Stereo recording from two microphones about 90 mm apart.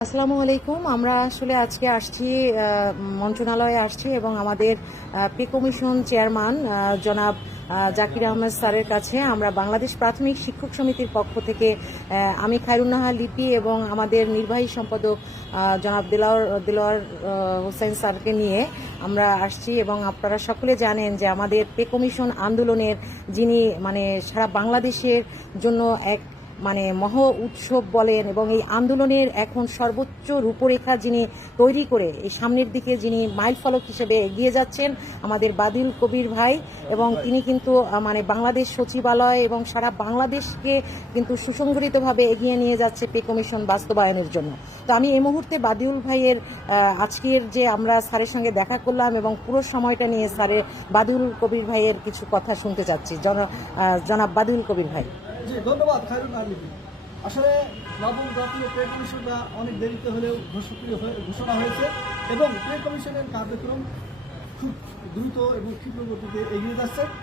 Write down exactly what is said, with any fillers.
আসসালামু আলাইকুম। আমরা আসলে আজকে আসছি মন্ত্রণালয়ে আসছি এবং আমাদের পে কমিশন চেয়ারম্যান জনাব জাকির আহমেদ স্যারের কাছে আমরা বাংলাদেশ প্রাথমিক শিক্ষক সমিতির পক্ষ থেকে আমি খায়রুন্নাহার লিপি এবং আমাদের নির্বাহী সম্পাদক জনাব দিলওয়ার দিলওয়ার হোসেন স্যারকে নিয়ে আমরা আসছি এবং আপনারা সকলে জানেন যে আমাদের পে কমিশন আন্দোলনের যিনি মানে সারা বাংলাদেশের জন্য এক মানে মহ উৎসব বলেন এবং এই আন্দোলনের এখন সর্বোচ্চ রূপরেখা যিনি তৈরি করে এই সামনের দিকে যিনি মাইল ফলক হিসেবে এগিয়ে যাচ্ছেন আমাদের বাদিল কবির ভাই এবং তিনি কিন্তু মানে বাংলাদেশ সচিবালয় এবং সারা বাংলাদেশকে কিন্তু সুসংগঠিতভাবে এগিয়ে নিয়ে যাচ্ছে পে কমিশন বাস্তবায়নের জন্য। তো আমি এই মুহূর্তে বাদিউল ভাইয়ের আজকের যে আমরা স্যারের সঙ্গে দেখা করলাম এবং পুরো সময়টা নিয়ে স্যারের বাদিউল কবির ভাইয়ের কিছু কথা শুনতে চাচ্ছি। জনাব বাদিউল কবির ভাই। জি ধন্যবাদ খায়রুন্নাহার লিপি। আসলে নবম জাতীয় পে কমিশনটা অনেক দেরিতে হলেও ঘোষণা হয়েছে এবং পে কমিশনের কার্যক্রম খুব দ্রুত এবং ক্ষিপ্র গতিতে এগিয়ে যাচ্ছে।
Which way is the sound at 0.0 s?
35° left (ahead or behind).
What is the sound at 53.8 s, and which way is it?
A woman's voice, 30° left (ahead or behind).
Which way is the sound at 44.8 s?
40° left (ahead or behind).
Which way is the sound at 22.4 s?
30° left (ahead or behind).